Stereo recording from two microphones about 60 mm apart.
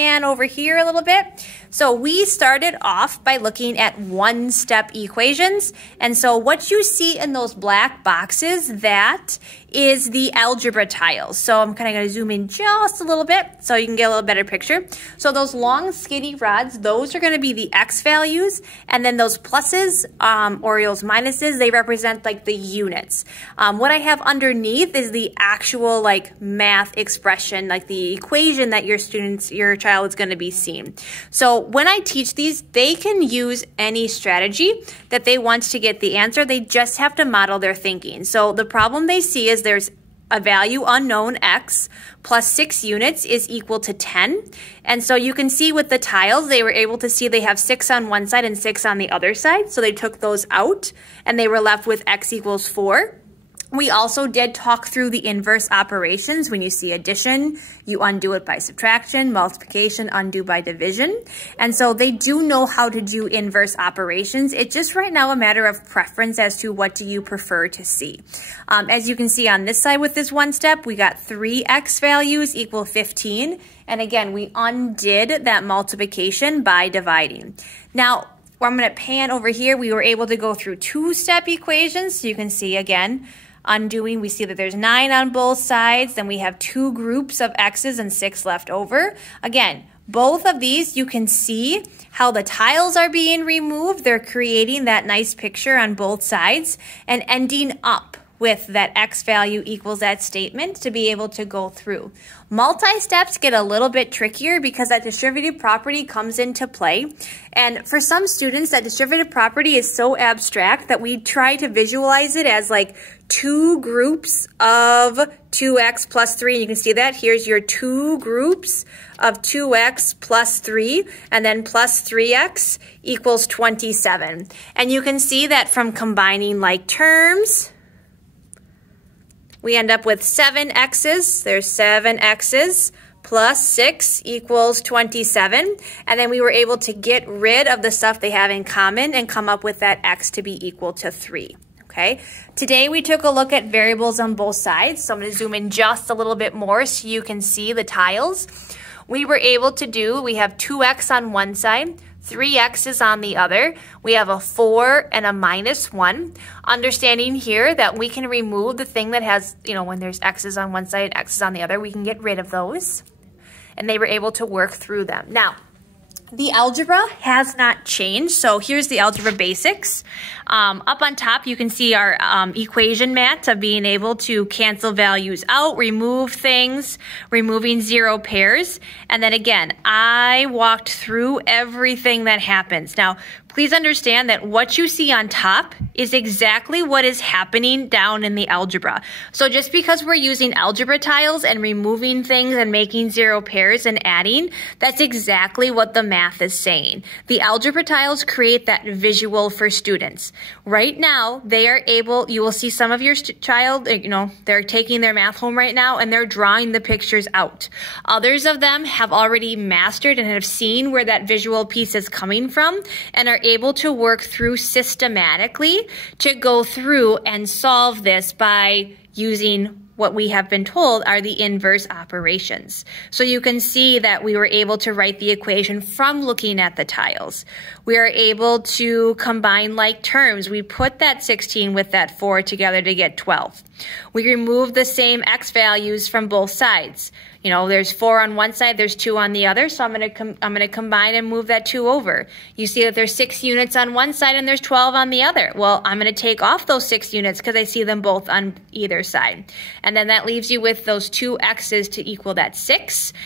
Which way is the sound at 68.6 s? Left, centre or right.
Left.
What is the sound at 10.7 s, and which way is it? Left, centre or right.
A woman's voice, centre.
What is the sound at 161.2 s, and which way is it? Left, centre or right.
A woman's voice, left.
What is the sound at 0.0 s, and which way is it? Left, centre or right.
A woman's voice, left.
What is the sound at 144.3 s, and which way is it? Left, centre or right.
A woman's voice, left.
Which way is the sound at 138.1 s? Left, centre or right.
Left.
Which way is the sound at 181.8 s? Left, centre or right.
Centre.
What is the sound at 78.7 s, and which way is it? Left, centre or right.
A woman's voice, left.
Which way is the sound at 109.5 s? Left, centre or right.
Left.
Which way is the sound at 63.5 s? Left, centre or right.
Left.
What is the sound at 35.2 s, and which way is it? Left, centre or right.
A woman's voice, centre.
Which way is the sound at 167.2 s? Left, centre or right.
Left.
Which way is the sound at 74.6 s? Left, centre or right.
Left.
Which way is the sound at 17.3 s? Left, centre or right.
Left.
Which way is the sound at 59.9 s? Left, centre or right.
Left.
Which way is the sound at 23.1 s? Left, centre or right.
Left.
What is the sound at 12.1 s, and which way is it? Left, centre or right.
A woman's voice, left.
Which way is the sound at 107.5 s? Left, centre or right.
Left.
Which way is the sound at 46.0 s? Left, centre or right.
Centre.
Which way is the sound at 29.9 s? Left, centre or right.
Centre.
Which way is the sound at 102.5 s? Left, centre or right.
Left.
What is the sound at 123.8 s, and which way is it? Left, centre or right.
A woman's voice, left.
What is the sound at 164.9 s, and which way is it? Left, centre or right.
Speech, left.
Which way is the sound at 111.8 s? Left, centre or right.
Left.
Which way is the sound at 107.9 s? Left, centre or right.
Left.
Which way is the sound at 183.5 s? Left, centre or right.
Left.